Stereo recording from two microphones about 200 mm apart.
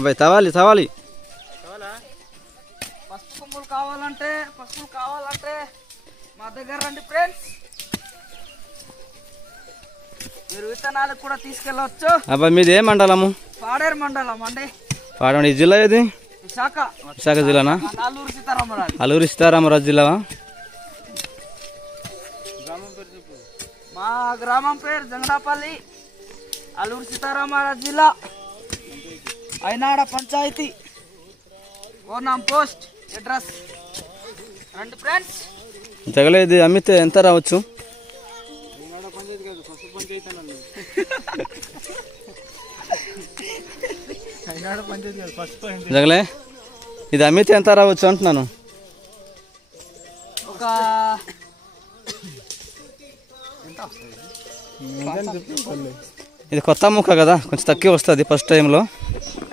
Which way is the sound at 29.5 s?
10° left (ahead or behind).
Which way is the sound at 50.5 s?
5° left (ahead or behind).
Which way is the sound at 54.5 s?
50° left (ahead or behind).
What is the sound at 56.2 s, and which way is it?
Speech, centre (ahead or behind).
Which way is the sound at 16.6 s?
5° left (ahead or behind).